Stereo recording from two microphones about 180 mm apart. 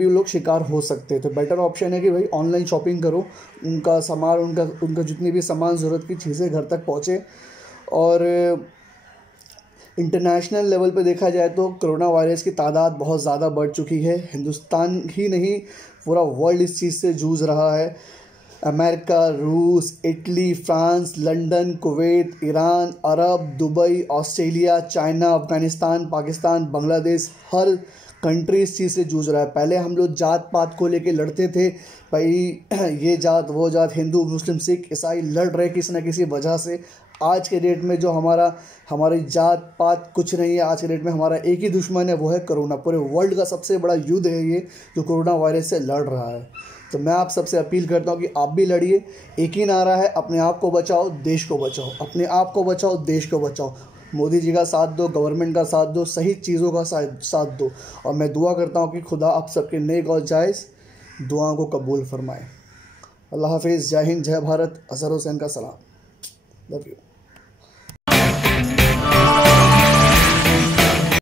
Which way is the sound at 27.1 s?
25° left (ahead or behind).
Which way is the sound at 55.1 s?
10° left (ahead or behind).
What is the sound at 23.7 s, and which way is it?
Speech, 10° left (ahead or behind).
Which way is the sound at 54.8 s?
30° left (ahead or behind).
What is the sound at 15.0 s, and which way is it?
Speech, 5° left (ahead or behind).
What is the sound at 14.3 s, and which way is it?
Speech, 25° left (ahead or behind).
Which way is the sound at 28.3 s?
5° left (ahead or behind).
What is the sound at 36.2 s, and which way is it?
Speech, 5° left (ahead or behind).